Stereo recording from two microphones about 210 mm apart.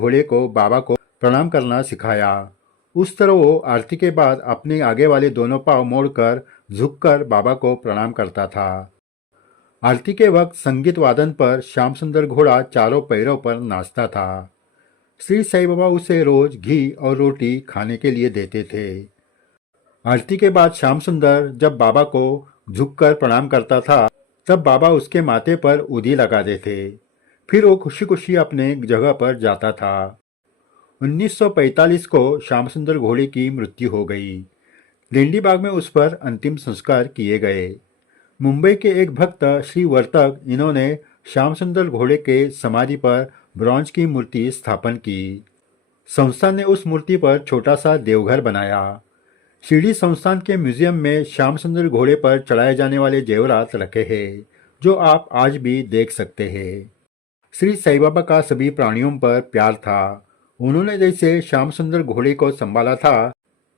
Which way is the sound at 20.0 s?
50° left (ahead or behind).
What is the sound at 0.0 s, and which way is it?
Speech, 50° left (ahead or behind).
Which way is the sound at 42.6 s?
55° left (ahead or behind).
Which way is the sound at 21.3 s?
50° left (ahead or behind).